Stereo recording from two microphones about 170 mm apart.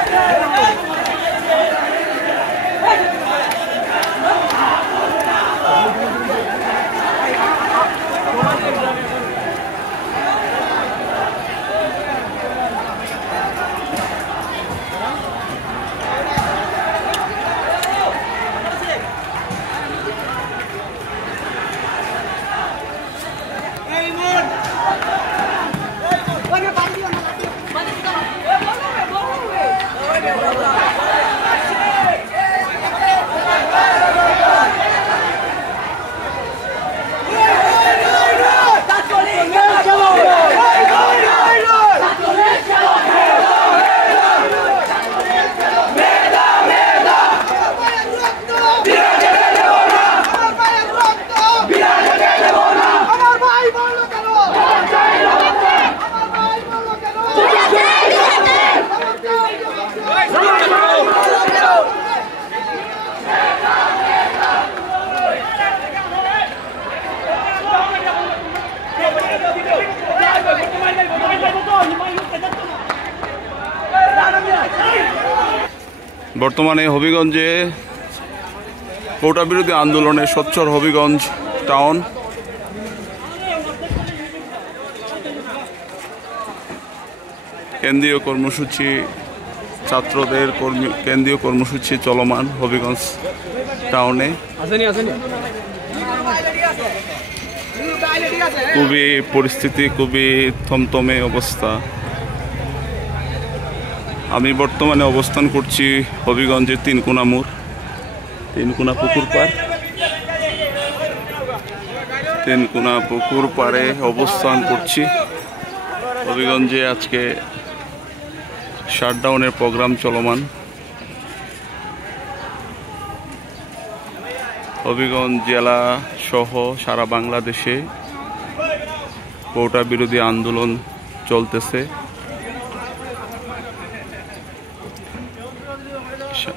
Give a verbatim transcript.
বর্তমানে হবিগঞ্জে কোটা বিরোধী আন্দোলনে সোচ্চার হবিগঞ্জ টাউন। কেন্দ্রীয় কর্মসূচি ছাত্রদের কর্মী কেন্দ্রীয় কর্মসূচি চলমান হবিগঞ্জ টাউনে। খুবই পরিস্থিতি খুবই থমথমে অবস্থা। আমি বর্তমানে অবস্থান করছি হবিগঞ্জের তিনকোনা মোড়, তিনকোনা পুকুর পাড়। তিনকোনা পুকুর পাড়ে অবস্থান করছি। হবিগঞ্জে আজকে শাটডাউনের প্রোগ্রাম চলমান। হবিগঞ্জ জেলা সহ সারা বাংলাদেশে কোটা বিরোধী আন্দোলন চলতেছে।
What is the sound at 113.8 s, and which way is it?
Speech, 15° left (ahead or behind).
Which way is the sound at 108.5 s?
30° left (ahead or behind).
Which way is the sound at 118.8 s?
10° left (ahead or behind).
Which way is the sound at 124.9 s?
10° left (ahead or behind).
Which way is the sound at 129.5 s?
15° left (ahead or behind).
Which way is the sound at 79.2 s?
10° left (ahead or behind).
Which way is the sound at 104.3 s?
10° left (ahead or behind).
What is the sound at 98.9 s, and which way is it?
Speech, 5° left (ahead or behind).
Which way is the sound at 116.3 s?
5° left (ahead or behind).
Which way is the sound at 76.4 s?
10° left (ahead or behind).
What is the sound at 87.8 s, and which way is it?
A man's voice, 10° left (ahead or behind).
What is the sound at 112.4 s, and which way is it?
A man's voice, 5° left (ahead or behind).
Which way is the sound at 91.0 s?
20° left (ahead or behind).